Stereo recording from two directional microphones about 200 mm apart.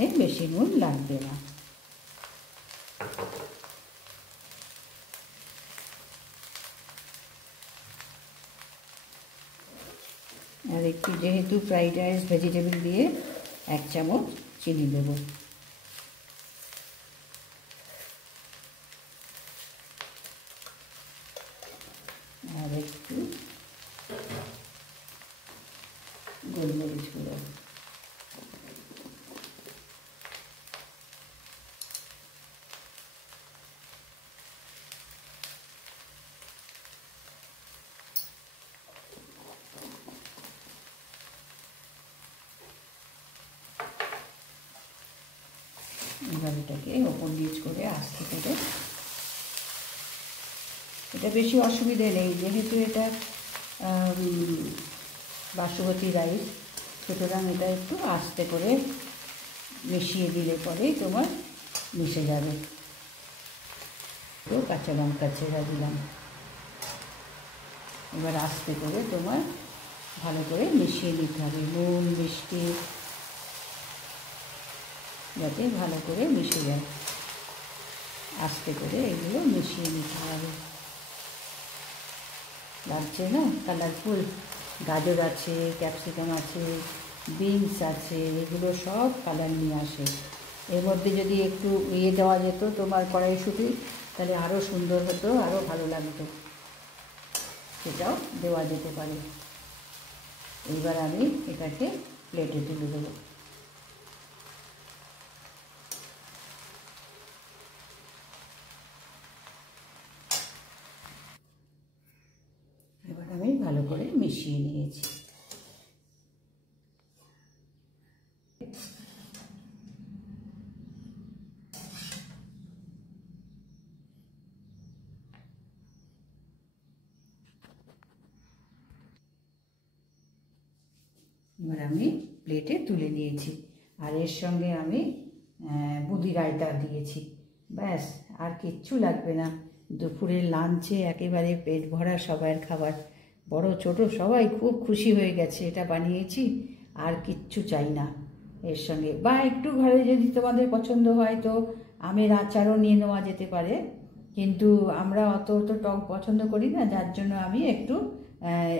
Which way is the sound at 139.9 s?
30° left (ahead or behind).